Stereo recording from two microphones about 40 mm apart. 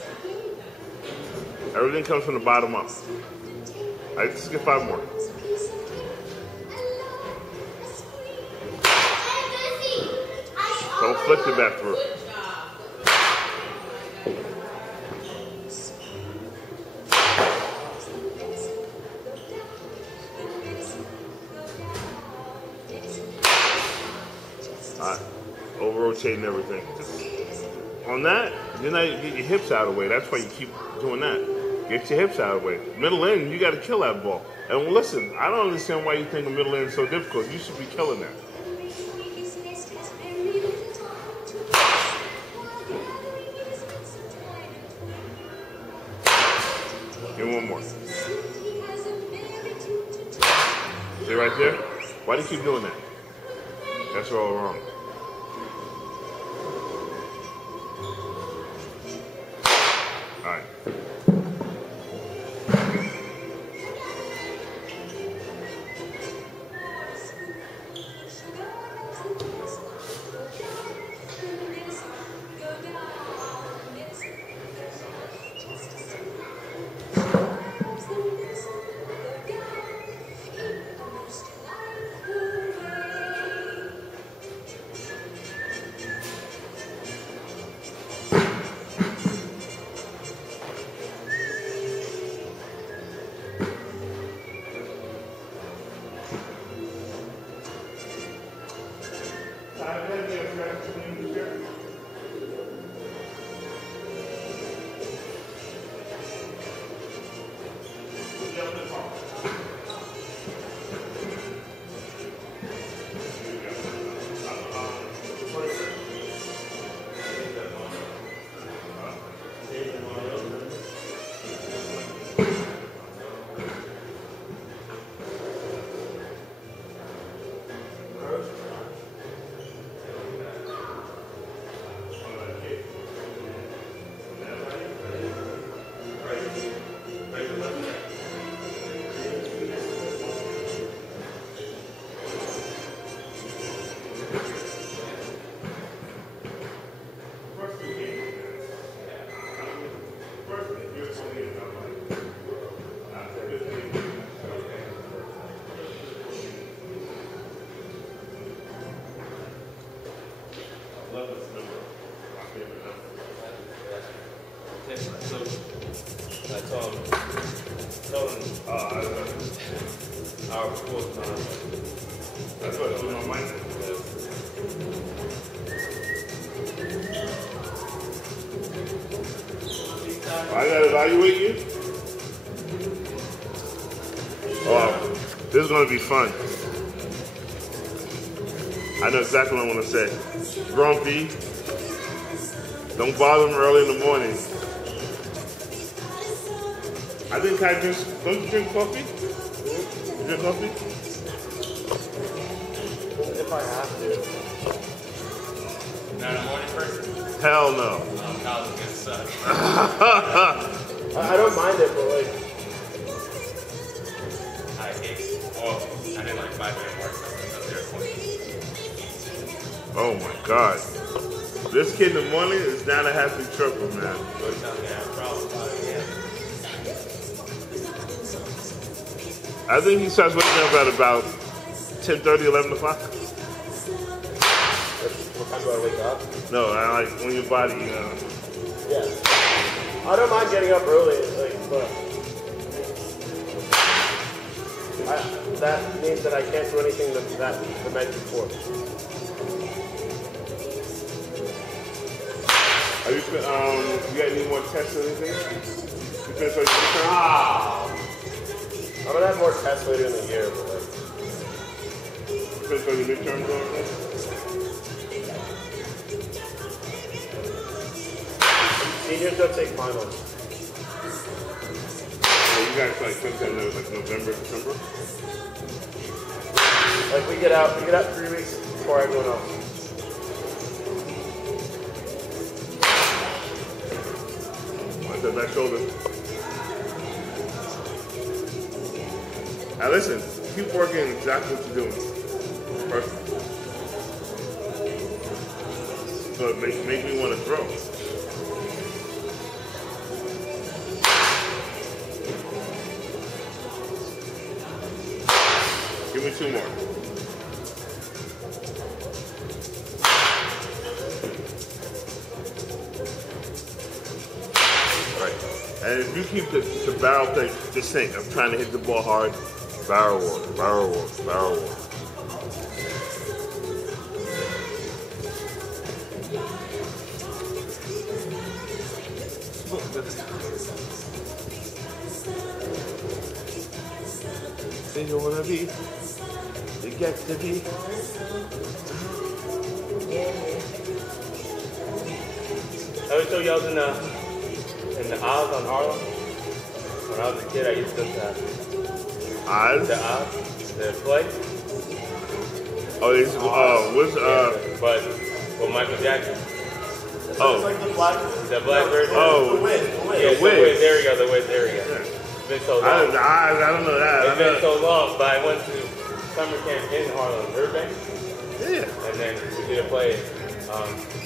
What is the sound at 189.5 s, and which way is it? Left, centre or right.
Speech, right.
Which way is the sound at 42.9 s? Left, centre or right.
Centre.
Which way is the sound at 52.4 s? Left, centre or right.
Centre.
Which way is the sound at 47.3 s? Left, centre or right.
Centre.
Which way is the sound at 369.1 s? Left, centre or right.
Centre.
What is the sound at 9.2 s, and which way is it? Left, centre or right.
Children playing, centre.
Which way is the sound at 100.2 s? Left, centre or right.
Centre.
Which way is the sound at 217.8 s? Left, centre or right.
Centre.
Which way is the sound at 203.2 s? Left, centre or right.
Centre.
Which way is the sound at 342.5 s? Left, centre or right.
Centre.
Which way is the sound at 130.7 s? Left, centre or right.
Centre.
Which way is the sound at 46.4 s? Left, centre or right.
Centre.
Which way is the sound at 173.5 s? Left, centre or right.
Centre.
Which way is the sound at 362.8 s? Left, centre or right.
Centre.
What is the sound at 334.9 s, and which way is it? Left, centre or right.
Speech, centre.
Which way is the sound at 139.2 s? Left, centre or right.
Centre.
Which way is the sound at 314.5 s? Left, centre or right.
Centre.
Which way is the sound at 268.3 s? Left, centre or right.
Centre.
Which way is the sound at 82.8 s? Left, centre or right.
Centre.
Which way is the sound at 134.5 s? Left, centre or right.
Centre.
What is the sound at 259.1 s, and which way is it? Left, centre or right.
Speech, centre.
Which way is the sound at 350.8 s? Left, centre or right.
Centre.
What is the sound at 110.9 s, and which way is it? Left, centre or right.
Music, centre.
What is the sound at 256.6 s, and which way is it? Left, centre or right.
Whip, centre.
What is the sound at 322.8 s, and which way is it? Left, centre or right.
Music, centre.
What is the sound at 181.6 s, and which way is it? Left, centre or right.
Music, centre.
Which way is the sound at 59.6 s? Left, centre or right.
Centre.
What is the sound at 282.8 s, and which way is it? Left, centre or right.
Whip, centre.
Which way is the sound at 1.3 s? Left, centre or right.
Centre.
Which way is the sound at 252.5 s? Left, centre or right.
Centre.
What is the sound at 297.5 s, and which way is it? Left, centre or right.
Speech, centre.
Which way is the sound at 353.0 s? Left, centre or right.
Centre.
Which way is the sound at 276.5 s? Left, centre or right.
Centre.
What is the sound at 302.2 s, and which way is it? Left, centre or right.
Music, centre.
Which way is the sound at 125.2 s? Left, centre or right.
Centre.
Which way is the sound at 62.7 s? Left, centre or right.
Centre.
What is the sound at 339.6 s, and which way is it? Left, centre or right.
Music, centre.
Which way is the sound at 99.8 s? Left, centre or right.
Centre.